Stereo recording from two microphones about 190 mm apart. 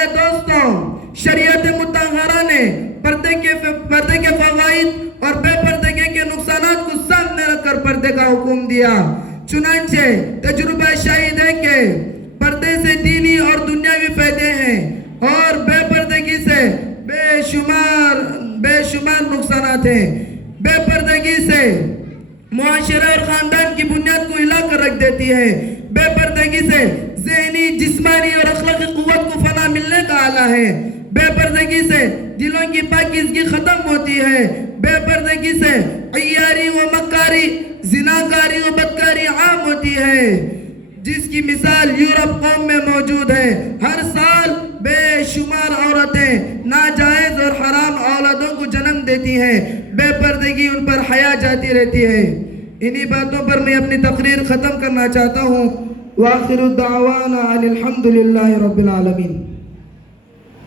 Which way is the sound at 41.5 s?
70° right (ahead or behind).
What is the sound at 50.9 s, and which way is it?
A man's voice, 65° right (ahead or behind).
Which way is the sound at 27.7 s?
60° right (ahead or behind).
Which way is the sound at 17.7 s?
70° right (ahead or behind).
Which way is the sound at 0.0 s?
65° right (ahead or behind).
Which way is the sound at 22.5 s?
60° right (ahead or behind).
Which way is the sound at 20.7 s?
60° right (ahead or behind).